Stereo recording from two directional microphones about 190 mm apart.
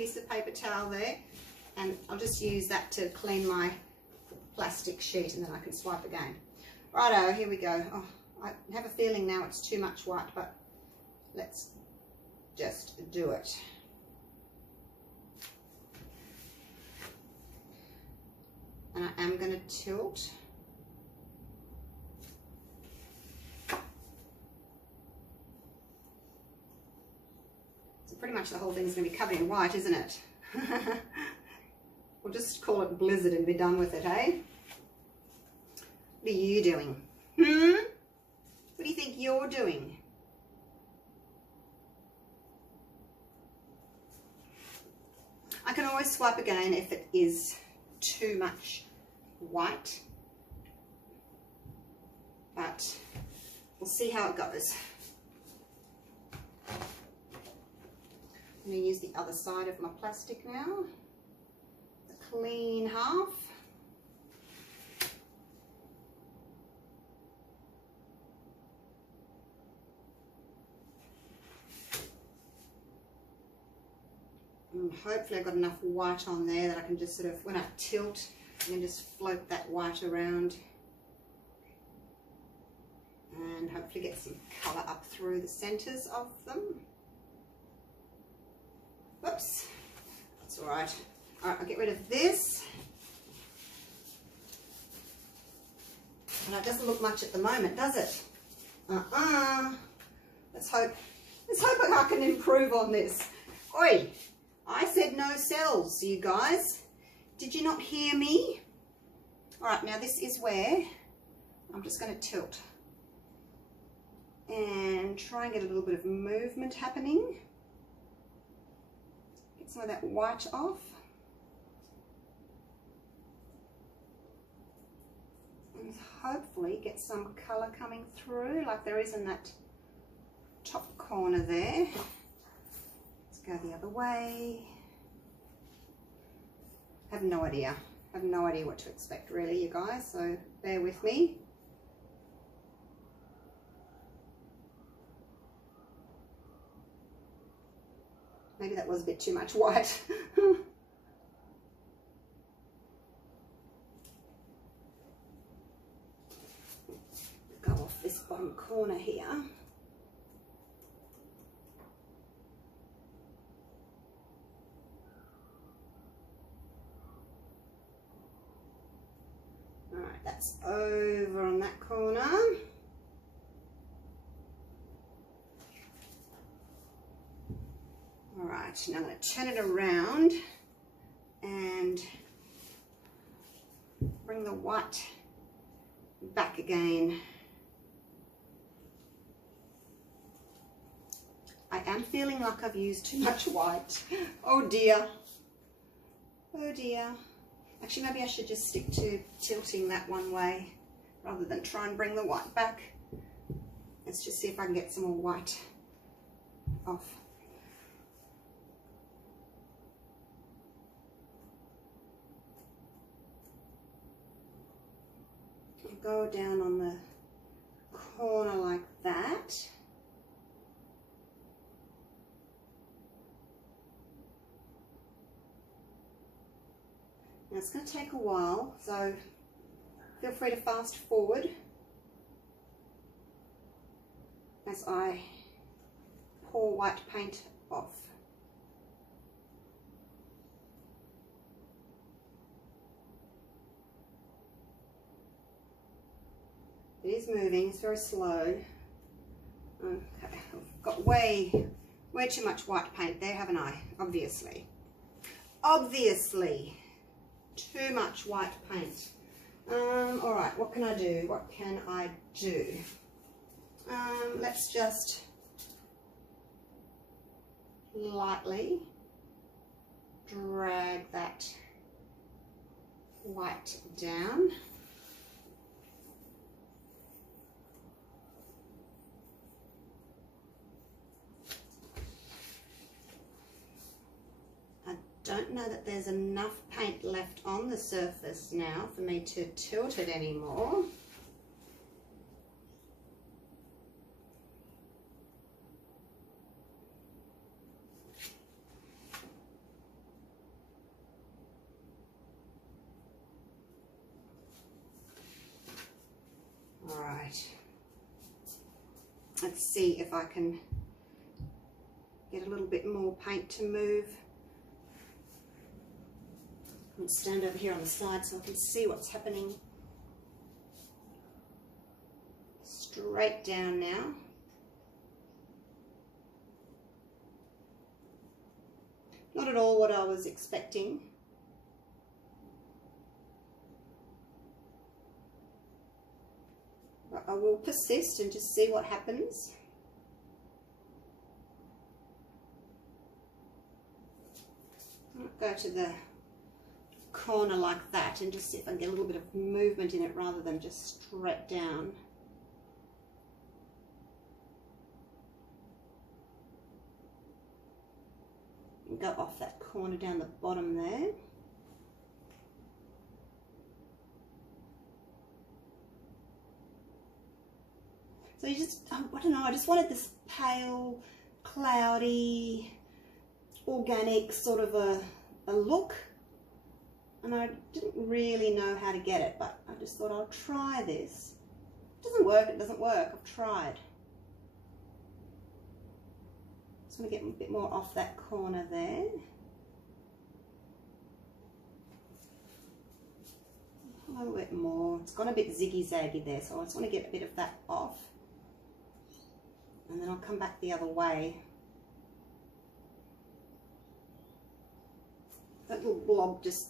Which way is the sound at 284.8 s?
15° right (ahead or behind).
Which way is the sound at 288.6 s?
15° right (ahead or behind).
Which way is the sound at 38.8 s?
Centre (ahead or behind).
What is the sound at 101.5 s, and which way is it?
Speech, 10° left (ahead or behind).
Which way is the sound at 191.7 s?
5° right (ahead or behind).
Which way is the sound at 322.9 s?
45° right (ahead or behind).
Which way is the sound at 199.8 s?
10° right (ahead or behind).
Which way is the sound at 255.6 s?
5° right (ahead or behind).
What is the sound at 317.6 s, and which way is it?
A woman's voice, 35° right (ahead or behind).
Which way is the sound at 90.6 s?
5° right (ahead or behind).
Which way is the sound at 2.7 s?
15° right (ahead or behind).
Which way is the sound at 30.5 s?
Centre (ahead or behind).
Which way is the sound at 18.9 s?
20° right (ahead or behind).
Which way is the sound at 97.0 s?
10° right (ahead or behind).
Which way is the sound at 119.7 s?
Centre (ahead or behind).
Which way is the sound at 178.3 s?
5° right (ahead or behind).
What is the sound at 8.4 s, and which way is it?
A woman's voice, 25° right (ahead or behind).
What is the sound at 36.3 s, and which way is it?
A woman's voice, centre (ahead or behind).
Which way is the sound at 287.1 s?
20° right (ahead or behind).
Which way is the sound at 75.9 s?
15° right (ahead or behind).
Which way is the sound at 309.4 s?
Centre (ahead or behind).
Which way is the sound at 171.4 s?
30° right (ahead or behind).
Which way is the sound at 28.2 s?
10° right (ahead or behind).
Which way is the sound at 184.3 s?
5° right (ahead or behind).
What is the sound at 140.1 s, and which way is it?
A woman's voice, 20° right (ahead or behind).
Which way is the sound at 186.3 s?
Centre (ahead or behind).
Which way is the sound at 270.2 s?
25° right (ahead or behind).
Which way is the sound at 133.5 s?
5° right (ahead or behind).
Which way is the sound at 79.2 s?
Centre (ahead or behind).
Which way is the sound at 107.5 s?
10° right (ahead or behind).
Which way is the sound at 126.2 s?
10° left (ahead or behind).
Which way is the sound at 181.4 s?
Centre (ahead or behind).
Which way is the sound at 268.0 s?
30° right (ahead or behind).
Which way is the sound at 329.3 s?
40° right (ahead or behind).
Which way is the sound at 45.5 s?
Centre (ahead or behind).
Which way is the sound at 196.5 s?
35° right (ahead or behind).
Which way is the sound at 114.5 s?
5° right (ahead or behind).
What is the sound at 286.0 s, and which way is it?
Speech, 20° right (ahead or behind).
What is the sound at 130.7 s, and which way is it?
Speech, centre (ahead or behind).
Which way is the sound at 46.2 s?
Centre (ahead or behind).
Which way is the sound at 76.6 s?
Centre (ahead or behind).